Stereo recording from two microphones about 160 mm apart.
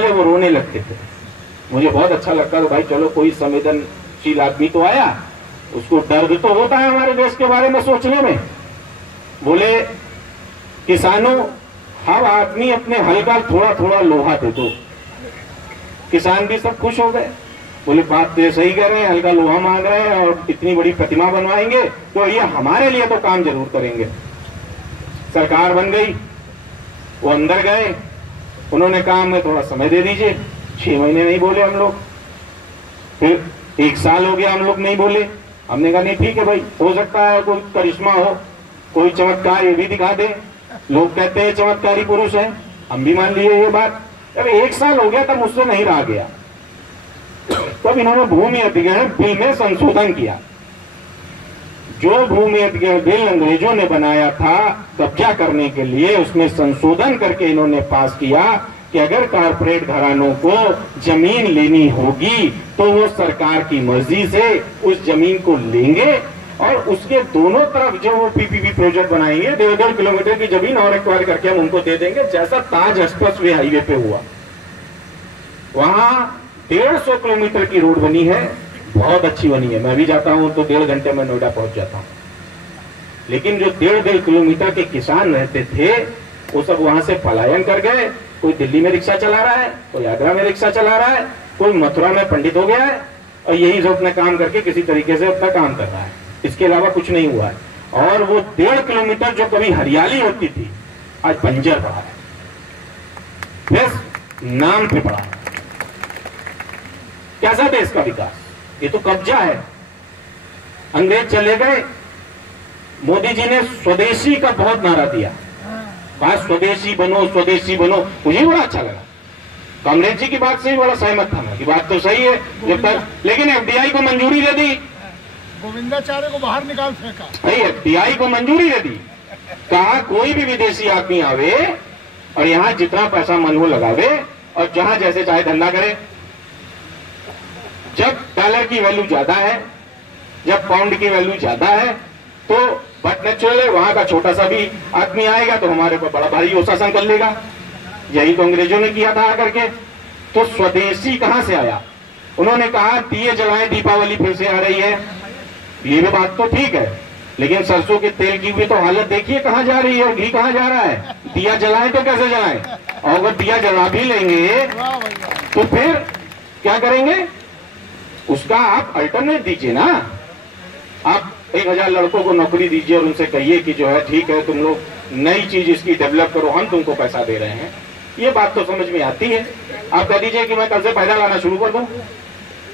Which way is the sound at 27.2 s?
55° right (ahead or behind).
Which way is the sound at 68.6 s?
55° right (ahead or behind).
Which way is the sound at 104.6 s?
55° right (ahead or behind).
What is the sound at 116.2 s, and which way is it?
A man's voice, 55° right (ahead or behind).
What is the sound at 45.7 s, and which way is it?
A man's voice, 55° right (ahead or behind).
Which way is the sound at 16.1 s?
55° right (ahead or behind).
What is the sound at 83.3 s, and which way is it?
Speech, 50° right (ahead or behind).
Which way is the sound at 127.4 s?
55° right (ahead or behind).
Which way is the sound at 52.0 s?
55° right (ahead or behind).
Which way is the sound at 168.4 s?
45° right (ahead or behind).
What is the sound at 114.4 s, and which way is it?
A man's voice, 50° right (ahead or behind).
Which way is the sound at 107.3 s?
50° right (ahead or behind).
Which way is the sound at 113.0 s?
60° right (ahead or behind).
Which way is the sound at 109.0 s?
55° right (ahead or behind).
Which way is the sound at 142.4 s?
40° right (ahead or behind).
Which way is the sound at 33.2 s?
55° right (ahead or behind).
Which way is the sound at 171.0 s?
45° right (ahead or behind).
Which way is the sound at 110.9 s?
55° right (ahead or behind).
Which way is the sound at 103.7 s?
45° right (ahead or behind).